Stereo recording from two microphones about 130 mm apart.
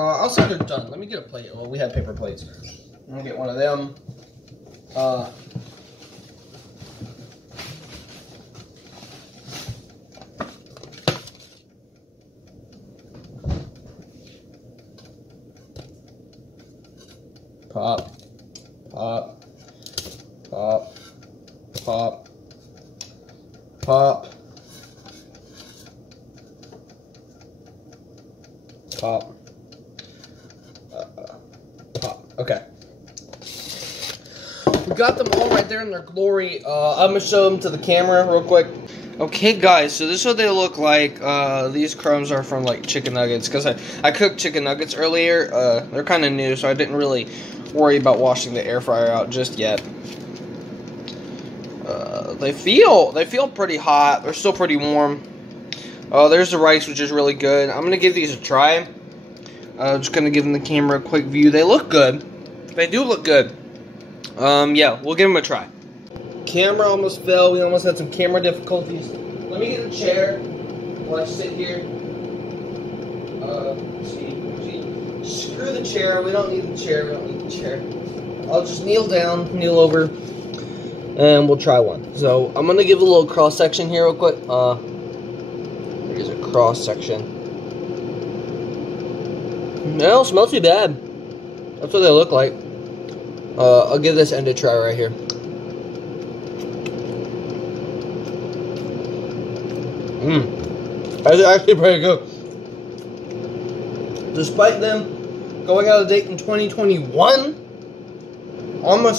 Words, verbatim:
Uh, outside they're done. Let me get a plate. Well, we have paper plates. I'm gonna get one of them. Uh, pop, pop, pop, pop, pop, pop, uh, pop. Okay. We got them all right there in their glory. Uh, I'm going to show them to the camera real quick. Okay, guys, so this is what they look like. Uh, these crumbs are from, like, chicken nuggets. Because I, I cooked chicken nuggets earlier. Uh, they're kind of new, so I didn't really worry about washing the air fryer out just yet. Uh, they feel, they feel pretty hot. They're still pretty warm. Oh, uh, there's the rice, which is really good. I'm going to give these a try. Uh, just going to give them the camera a quick view. They look good. They do look good. Um, yeah, we'll give them a try. Camera almost fell. We almost had some camera difficulties. Let me get a chair while I sit here. Uh, see, see. Screw the chair. We don't need the chair. We don't need the chair. I'll just kneel down, kneel over, and we'll try one. So, I'm going to give a little cross section here real quick. Uh, there's a cross section. No, smells too bad. That's what they look like. Uh, I'll give this end a try right here. Mmm. That's actually pretty good. Despite them going out of date in twenty twenty-one, almost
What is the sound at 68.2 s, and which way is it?
Speech, 20° left (ahead or behind).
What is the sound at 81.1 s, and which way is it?
A man's voice, 15° right (ahead or behind).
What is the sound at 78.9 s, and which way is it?
Speech, centre (ahead or behind).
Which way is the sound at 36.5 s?
Centre (ahead or behind).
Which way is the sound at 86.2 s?
Centre (ahead or behind).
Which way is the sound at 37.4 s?
25° right (ahead or behind).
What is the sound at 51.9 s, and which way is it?
Speech, 5° left (ahead or behind).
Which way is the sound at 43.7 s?
Centre (ahead or behind).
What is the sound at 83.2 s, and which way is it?
Speech, 5° right (ahead or behind).